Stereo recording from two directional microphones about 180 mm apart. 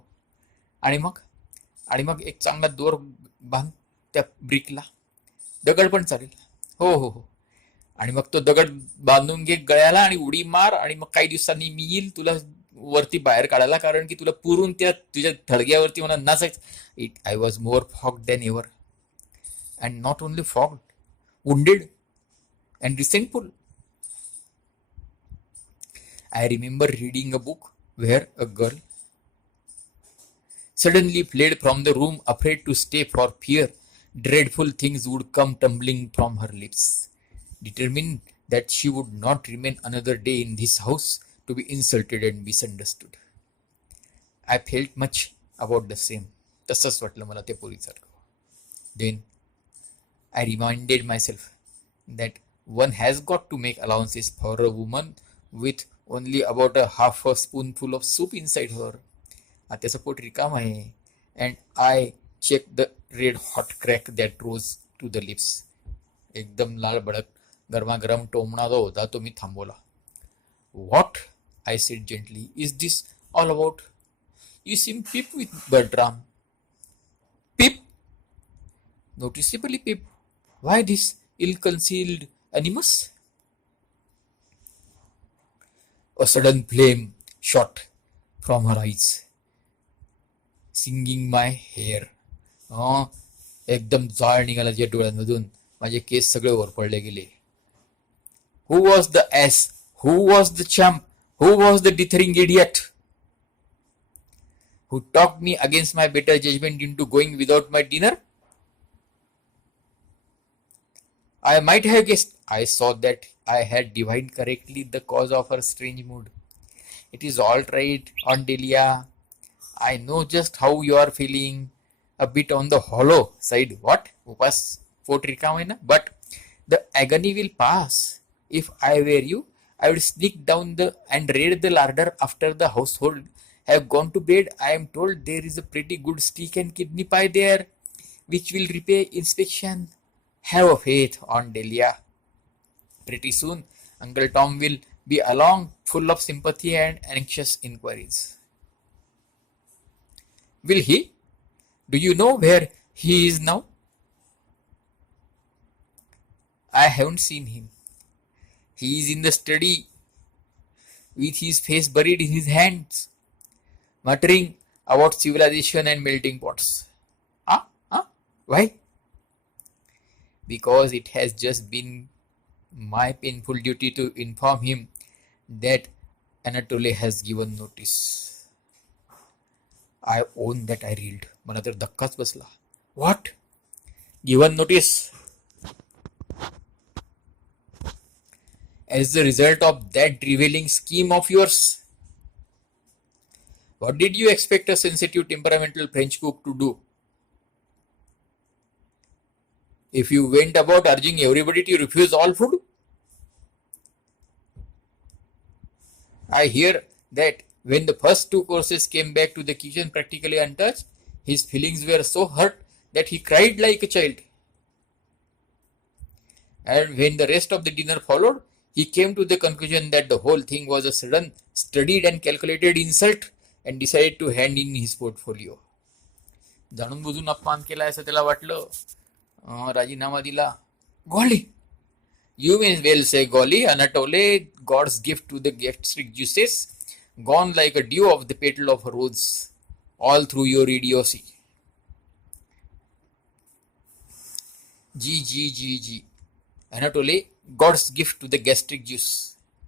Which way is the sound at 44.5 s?
55° left (ahead or behind).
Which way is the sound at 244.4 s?
55° left (ahead or behind).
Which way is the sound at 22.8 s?
50° left (ahead or behind).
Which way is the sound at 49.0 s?
60° left (ahead or behind).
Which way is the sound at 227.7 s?
Centre (ahead or behind).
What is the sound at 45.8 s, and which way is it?
Speech, 55° left (ahead or behind).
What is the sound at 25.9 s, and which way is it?
Speech, 50° left (ahead or behind).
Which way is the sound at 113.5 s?
55° left (ahead or behind).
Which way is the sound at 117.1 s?
55° left (ahead or behind).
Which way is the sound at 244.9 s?
55° left (ahead or behind).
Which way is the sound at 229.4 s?
50° left (ahead or behind).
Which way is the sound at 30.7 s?
55° left (ahead or behind).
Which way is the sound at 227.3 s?
20° left (ahead or behind).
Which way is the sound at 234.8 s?
55° left (ahead or behind).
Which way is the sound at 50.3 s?
60° left (ahead or behind).